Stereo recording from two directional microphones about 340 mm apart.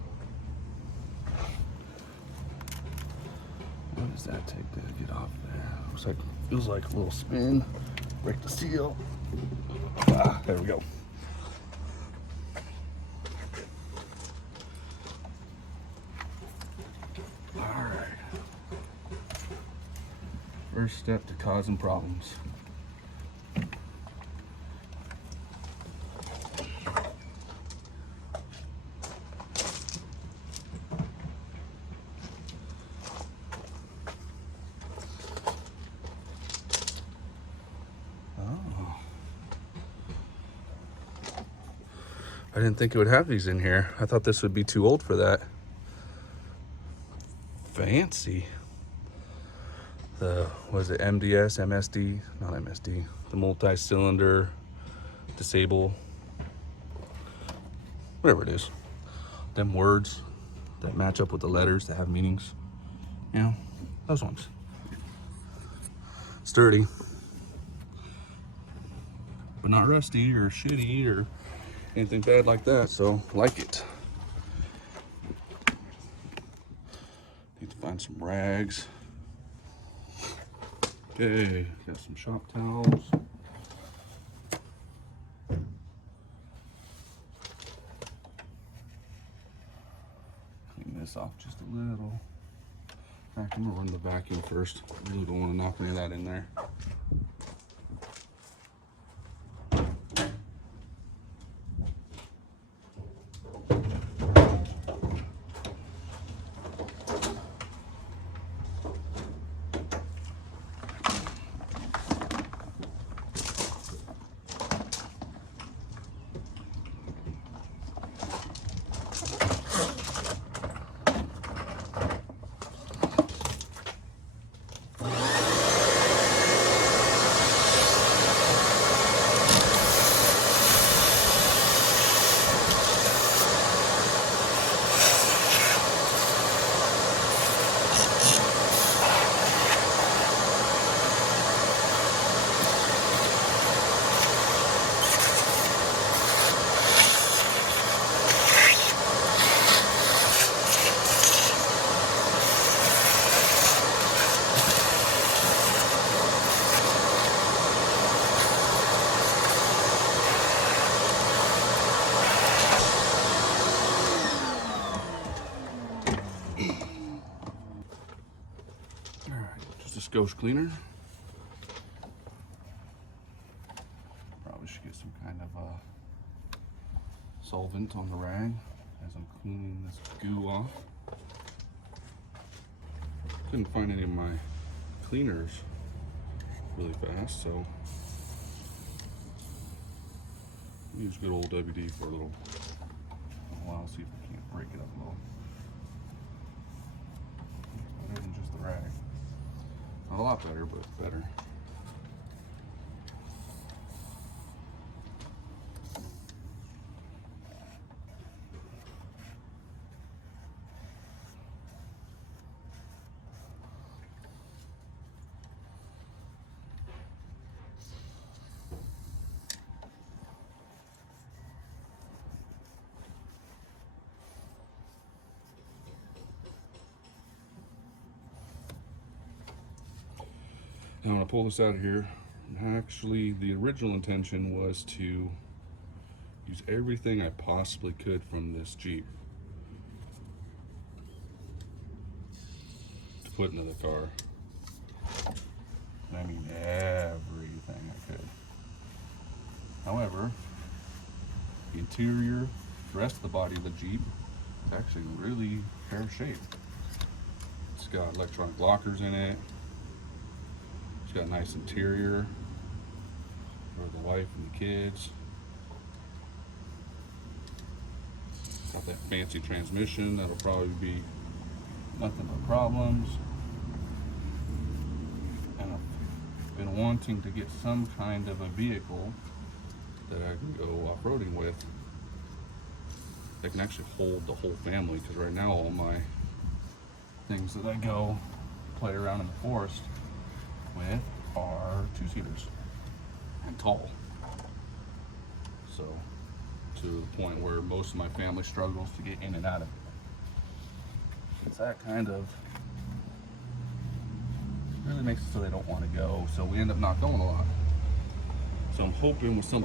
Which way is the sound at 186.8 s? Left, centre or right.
Right.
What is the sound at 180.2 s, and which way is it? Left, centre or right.
Speech, centre.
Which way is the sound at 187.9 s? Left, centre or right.
Centre.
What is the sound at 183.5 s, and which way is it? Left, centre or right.
Speech, right.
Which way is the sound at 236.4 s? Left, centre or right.
Right.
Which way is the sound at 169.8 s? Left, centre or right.
Centre.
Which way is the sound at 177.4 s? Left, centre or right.
Centre.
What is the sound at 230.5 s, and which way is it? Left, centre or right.
Speech, right.